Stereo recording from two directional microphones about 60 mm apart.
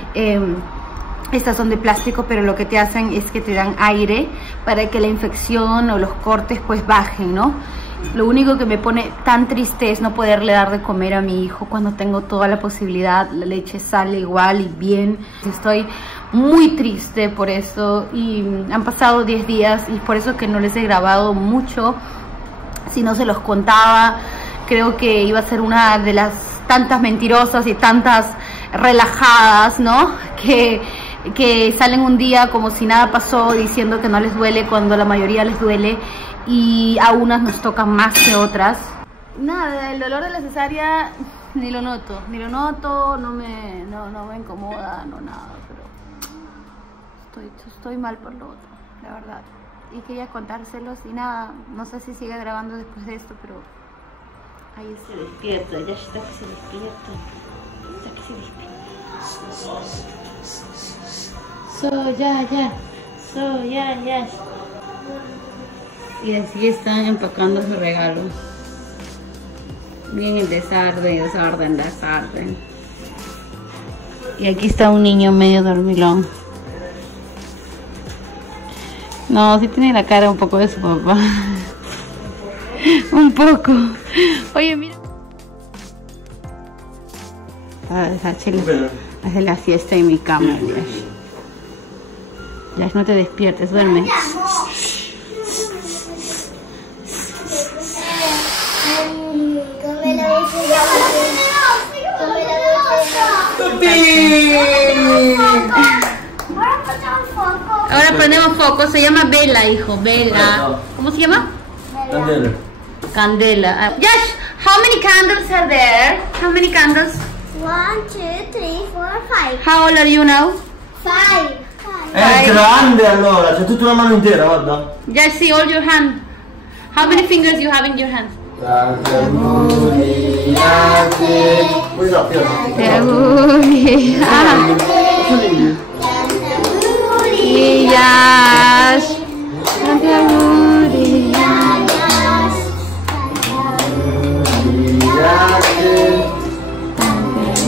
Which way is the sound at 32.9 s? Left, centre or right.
Centre.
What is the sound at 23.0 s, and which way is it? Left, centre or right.
A woman's voice, centre.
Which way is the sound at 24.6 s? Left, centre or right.
Centre.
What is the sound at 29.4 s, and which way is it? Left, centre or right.
A woman's voice, centre.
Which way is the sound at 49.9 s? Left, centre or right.
Centre.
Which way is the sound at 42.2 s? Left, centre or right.
Centre.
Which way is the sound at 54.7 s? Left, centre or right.
Left.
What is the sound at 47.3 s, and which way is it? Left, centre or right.
A woman's voice, left.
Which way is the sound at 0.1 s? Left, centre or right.
Centre.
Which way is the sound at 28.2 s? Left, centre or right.
Centre.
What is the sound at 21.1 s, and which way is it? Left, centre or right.
A woman's voice, centre.